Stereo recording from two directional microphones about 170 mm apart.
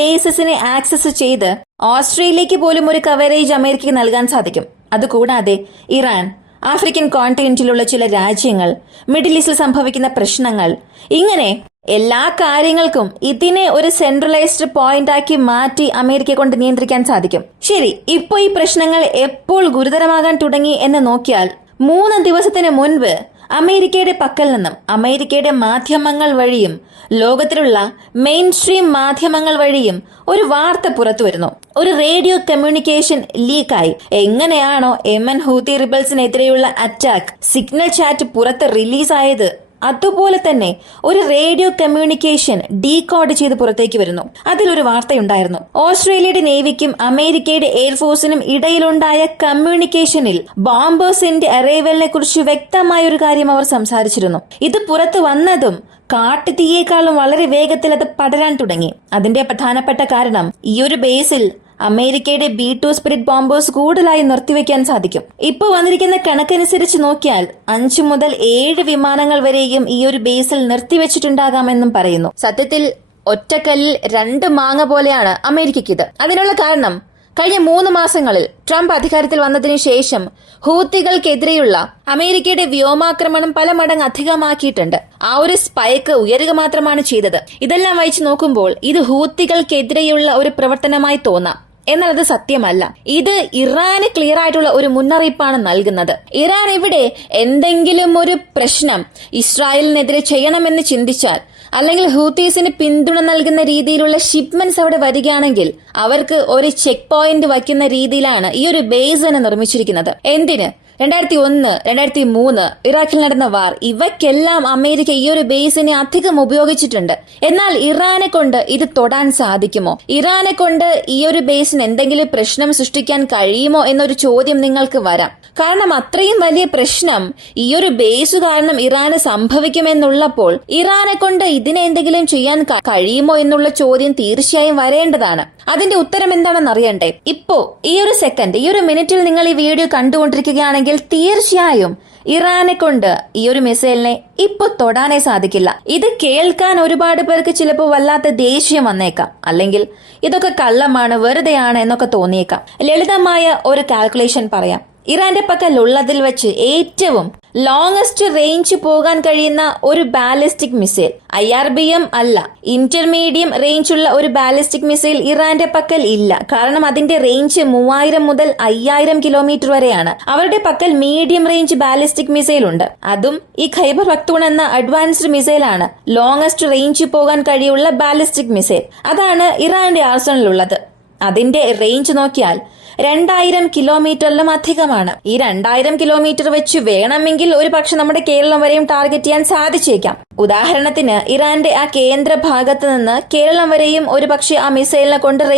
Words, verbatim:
പേസസിനെ access ചെയ്ത് ഓസ്ട്രേലിയക്ക് പോലും ഒരു കവറേജ് അമേരിക്കയ്ക്ക് നൽകാൻ സാധിക്കും. അതുകൂടാതെ ഇറാൻ, ആഫ്രിക്കൻ കോണ്ടിനെന്റിലുള്ള ചില രാജ്യങ്ങൾ, മിഡിൽ ഈസ്റ്റിൽ സംഭവിക്കുന്ന പ്രശ്നങ്ങൾ, ഇങ്ങനെ എല്ലാ കാര്യങ്ങൾക്കും ഇതിനെ ഒരു സെൻട്രലൈസ്ഡ് പോയിന്റ് ആക്കി മാറ്റി അമേരിക്കയെ കൊണ്ട് നിയന്ത്രിക്കാൻ സാധിക്കും. ശരി, ഇപ്പൊ ഈ പ്രശ്നങ്ങൾ എപ്പോൾ ഗുരുതരമാകാൻ തുടങ്ങി എന്ന് നോക്കിയാൽ മൂന്ന് ദിവസത്തിന് മുൻപ് അമേരിക്കയുടെ പക്കൽ നിന്നും അമേരിക്കയുടെ മാധ്യമങ്ങൾ വഴിയും ലോകത്തിലുള്ള മെയിൻ സ്ട്രീം മാധ്യമങ്ങൾ വഴിയും ഒരു വാർത്ത പുറത്തു വരുന്നു. ഒരു റേഡിയോ കമ്മ്യൂണിക്കേഷൻ ലീക്കായി. എങ്ങനെയാണോ Yemen Houthi റിബൽസിനെതിരെയുള്ള attack signal chat പുറത്ത് റിലീസായത്, അതുപോലെ തന്നെ ഒരു റേഡിയോ കമ്മ്യൂണിക്കേഷൻ ഡീകോഡ് ചെയ്ത് പുറത്തേക്ക് വരുന്നു. അതിലൊരു വാർത്തയുണ്ടായിരുന്നു. ഓസ്ട്രേലിയയുടെ നേവിക്കും അമേരിക്കയുടെ എയർഫോഴ്സിനും ഇടയിലുണ്ടായ കമ്മ്യൂണിക്കേഷനിൽ ബോംബേഴ്സിന്റെ അറൈവലിനെ കുറിച്ച് വ്യക്തമായ ഒരു കാര്യം അവർ സംസാരിച്ചിരുന്നു. ഇത് പുറത്തു വന്നതും കാട്ടുതീയേക്കാളും വളരെ വേഗത്തിൽ അത് പടരാൻ തുടങ്ങി. അതിന്റെ പ്രധാനപ്പെട്ട കാരണം ഈ ഒരു ബേസിൽ അമേരിക്കയുടെ ബി ടു സ്പിരിറ്റ് ബോംബേഴ്സ് കൂടുതലായി നിർത്തിവെക്കാൻ സാധിക്കും. ഇപ്പൊ വന്നിരിക്കുന്ന കണക്കനുസരിച്ച് നോക്കിയാൽ അഞ്ചു മുതൽ ഏഴ് വിമാനങ്ങൾ വരെയും ഈ ഒരു ബേസിൽ നിർത്തിവെച്ചിട്ടുണ്ടാകാമെന്നും പറയുന്നു. സത്യത്തിൽ ഒറ്റക്കല്ലിൽ രണ്ട് മാങ്ങ പോലെയാണ് അമേരിക്കയ്ക്കിത്. അതിനുള്ള കാരണം കഴിഞ്ഞ മൂന്ന് മാസങ്ങളിൽ ട്രംപ് അധികാരത്തിൽ വന്നതിനു ശേഷം ഹൂത്തികൾക്കെതിരെയുള്ള അമേരിക്കയുടെ വ്യോമാക്രമണം പല മടങ്ങ് അധികമാക്കിയിട്ടുണ്ട്. ആ ഒരു സ്പൈക്ക് ഉയരുക മാത്രമാണ് ചെയ്തത്. ഇതെല്ലാം വായിച്ചു നോക്കുമ്പോൾ ഇത് ഹൂത്തികൾക്കെതിരെയുള്ള ഒരു പ്രവർത്തനമായി തോന്നാം. എന്നാൽ അത് സത്യമല്ല. ഇത് ഇറാന് ക്ലിയർ ആയിട്ടുള്ള ഒരു മുന്നറിയിപ്പാണ് നൽകുന്നത്. ഇറാൻ ഇവിടെ എന്തെങ്കിലും ഒരു പ്രശ്നം ഇസ്രായേലിനെതിരെ ചെയ്യണമെന്ന് ചിന്തിച്ചാൽ, അല്ലെങ്കിൽ ഹൂത്തീസിന് പിന്തുണ നൽകുന്ന രീതിയിലുള്ള ഷിപ്മെന്റ്സ് അവിടെ വരികയാണെങ്കിൽ അവർക്ക് ഒരു ചെക്ക് പോയിന്റ് വയ്ക്കുന്ന രീതിയിലാണ് ഈ ഒരു ബേസ് തന്നെ നിർമ്മിച്ചിരിക്കുന്നത്. എന്തിന്? രണ്ടായിരത്തി ഒന്ന് രണ്ടായിരത്തി മൂന്ന് ഇറാഖിൽ നടന്ന വാർ, ഇവയ്ക്കെല്ലാം അമേരിക്ക ഈ ഒരു ബേസിനെ അധികം ഉപയോഗിച്ചിട്ടുണ്ട്. എന്നാൽ ഇറാനെ കൊണ്ട് ഇത് തൊടാൻ സാധിക്കുമോ? ഇറാനെ കൊണ്ട് ഈ ഒരു ബേസിന് എന്തെങ്കിലും പ്രശ്നം സൃഷ്ടിക്കാൻ കഴിയുമോ എന്നൊരു ചോദ്യം നിങ്ങൾക്ക് വരാം. കാരണം അത്രയും വലിയ പ്രശ്നം ഈ ഒരു ബേസ് കാരണം ഇറാന് സംഭവിക്കുമെന്നുള്ളപ്പോൾ ഇറാനെ കൊണ്ട് ഇതിനെ എന്തെങ്കിലും ചെയ്യാൻ കഴിയുമോ എന്നുള്ള ചോദ്യം തീർച്ചയായും വരേണ്ടതാണ്. അതിന്റെ ഉത്തരം എന്താണെന്ന് അറിയണ്ടേ? ഇപ്പോ ഈ ഒരു സെക്കൻഡ്, ഈ ഒരു മിനിറ്റിൽ നിങ്ങൾ ഈ വീഡിയോ കണ്ടുകൊണ്ടിരിക്കുകയാണെങ്കിൽ തീർച്ചയായും ഇറാനെ കൊണ്ട് ഈ ഒരു മിസൈലിനെ ഇപ്പൊ തൊടാനേ സാധിക്കില്ല. ഇത് കേൾക്കാൻ ഒരുപാട് പേർക്ക് ചിലപ്പോൾ വല്ലാത്ത ദേഷ്യം വന്നേക്കാം, അല്ലെങ്കിൽ ഇതൊക്കെ കള്ളമാണ്, വെറുതെയാണ് എന്നൊക്കെ തോന്നിയേക്കാം. ലളിതമായ ഒരു കാൽക്കുലേഷൻ പറയാം. ഇറാന്റെ പക്കലുള്ളതിൽ വെച്ച് ഏറ്റവും ലോങ്സ്റ്റ് റേഞ്ച് പോകാൻ കഴിയുന്ന ഒരു ballistic missile, I R B M അല്ല, ഇന്റർമീഡിയം റേഞ്ച് ഉള്ള ഒരു ബാലിസ്റ്റിക് മിസൈൽ ഇറാന്റെ പക്കൽ ഇല്ല. കാരണം അതിന്റെ റേഞ്ച് മൂവായിരം മുതൽ അയ്യായിരം കിലോമീറ്റർ വരെയാണ്. അവരുടെ പക്കൽ മീഡിയം റേഞ്ച് ബാലിസ്റ്റിക് മിസൈൽ ഉണ്ട്. അതും ഈ ഖൈബർ പഖ്തൂൺ എന്ന അഡ്വാൻസ്ഡ് മിസൈലാണ് ലോങ്സ്റ്റ് റേഞ്ച് പോകാൻ കഴിയുള്ള ബാലിസ്റ്റിക് മിസൈൽ. അതാണ് ഇറാന്റെ ആർസണലുള്ളത്. അതിന്റെ റേഞ്ച് നോക്കിയാൽ രണ്ടായിരം കിലോമീറ്ററിലും അധികമാണ്. ഈ രണ്ടായിരം കിലോമീറ്റർ വെച്ച് വേണമെങ്കിൽ ഒരു പക്ഷെ നമ്മുടെ കേരളം വരെയും ടാർഗറ്റ് ചെയ്യാൻ സാധിച്ചേക്കാം. ഉദാഹരണത്തിന് ഇറാന്റെ ആ കേന്ദ്ര ഭാഗത്ത് നിന്ന് കേരളം വരെയും ഒരു പക്ഷെ ആ മിസൈലിനെ കൊണ്ട്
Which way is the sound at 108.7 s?
30° right (ahead or behind).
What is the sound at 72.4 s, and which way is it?
A woman's voice, 25° right (ahead or behind).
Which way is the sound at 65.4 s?
40° right (ahead or behind).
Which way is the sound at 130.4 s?
30° right (ahead or behind).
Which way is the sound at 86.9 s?
35° right (ahead or behind).